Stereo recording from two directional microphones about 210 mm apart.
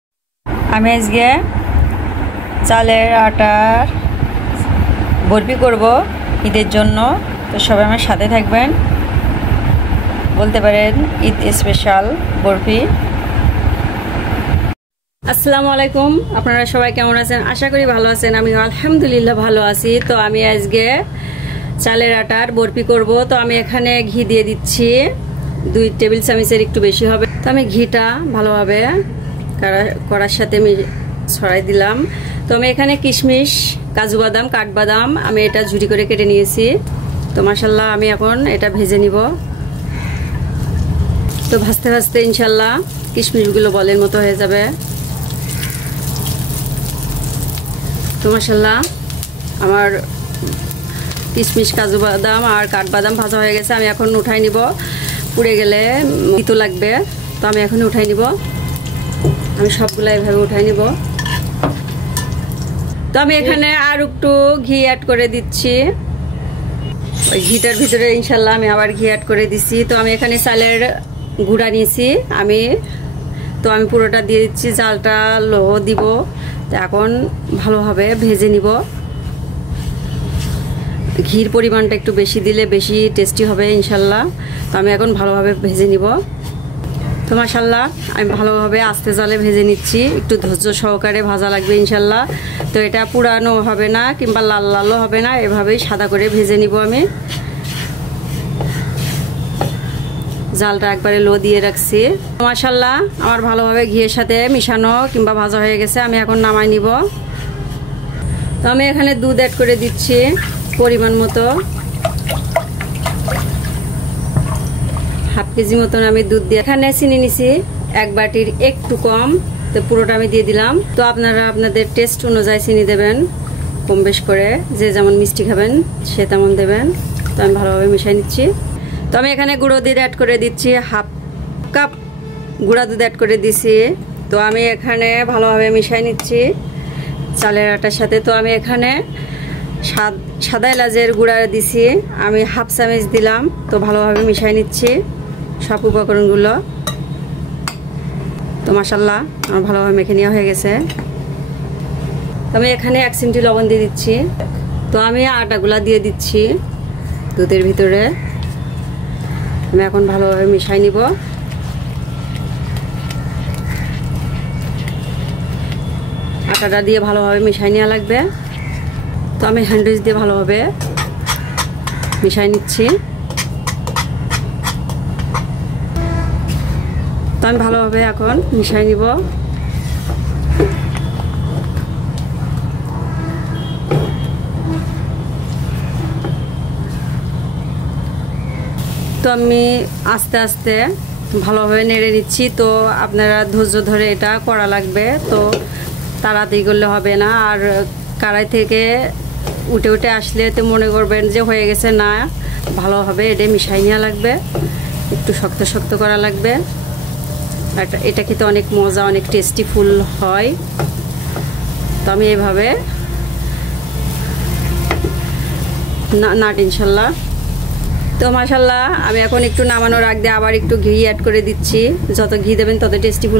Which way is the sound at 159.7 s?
55° right (ahead or behind).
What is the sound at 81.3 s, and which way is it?
Speech, 55° right (ahead or behind).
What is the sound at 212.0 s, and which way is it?
Speech, 60° right (ahead or behind).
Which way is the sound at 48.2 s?
55° right (ahead or behind).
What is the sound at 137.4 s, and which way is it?
Speech, 55° right (ahead or behind).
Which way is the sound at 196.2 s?
60° right (ahead or behind).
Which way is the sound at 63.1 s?
50° right (ahead or behind).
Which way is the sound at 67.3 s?
55° right (ahead or behind).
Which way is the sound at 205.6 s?
55° right (ahead or behind).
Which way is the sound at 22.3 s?
45° right (ahead or behind).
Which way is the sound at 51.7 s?
55° right (ahead or behind).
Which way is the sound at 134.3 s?
50° right (ahead or behind).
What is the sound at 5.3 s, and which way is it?
Speech, centre (ahead or behind).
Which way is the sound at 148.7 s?
55° right (ahead or behind).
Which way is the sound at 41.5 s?
55° right (ahead or behind).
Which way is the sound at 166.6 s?
50° right (ahead or behind).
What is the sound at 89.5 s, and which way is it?
Speech, 55° right (ahead or behind).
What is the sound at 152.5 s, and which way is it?
Speech, 45° right (ahead or behind).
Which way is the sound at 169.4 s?
55° right (ahead or behind).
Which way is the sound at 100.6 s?
55° right (ahead or behind).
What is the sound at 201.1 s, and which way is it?
Speech, 60° right (ahead or behind).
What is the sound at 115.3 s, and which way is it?
A woman's voice, 45° right (ahead or behind).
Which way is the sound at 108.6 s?
45° right (ahead or behind).